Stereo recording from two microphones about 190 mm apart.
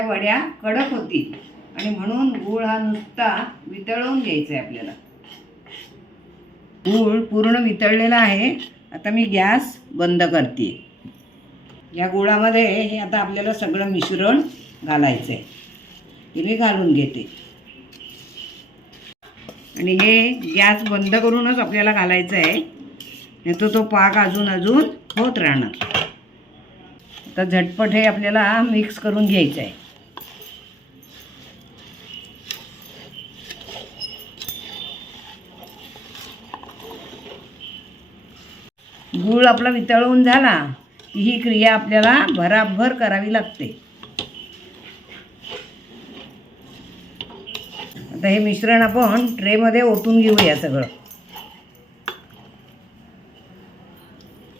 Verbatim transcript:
वड्या कडक होतील आणि म्हणून गूळ हा नुसता वितळवून घ्यायचा आहे आपल्याला. गूळ पूर्ण वितळलेला आहे. आता मी गॅस बंद करते. या गुळामध्ये हे आता आपल्याला सगळं मिश्रण घालायचं आहे. हे मी घालून घेते आणि हे गॅस बंद करूनच आपल्याला घालायचं आहे, नाही तर तो पाक अजून अजून होत राहणार. आता झटपट हे आपल्याला मिक्स करून घ्यायचं आहे. गूळ आपला वितळवून झाला की ही क्रिया आपल्याला भराभर करावी लागते. आता हे मिश्रण आपण ट्रेमध्ये ओतून घेऊया सगळं.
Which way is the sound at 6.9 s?
5° left (ahead or behind).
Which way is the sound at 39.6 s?
10° left (ahead or behind).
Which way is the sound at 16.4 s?
35° left (ahead or behind).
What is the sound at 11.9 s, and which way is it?
Speech, 35° left (ahead or behind).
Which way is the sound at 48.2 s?
10° right (ahead or behind).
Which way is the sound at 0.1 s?
5° left (ahead or behind).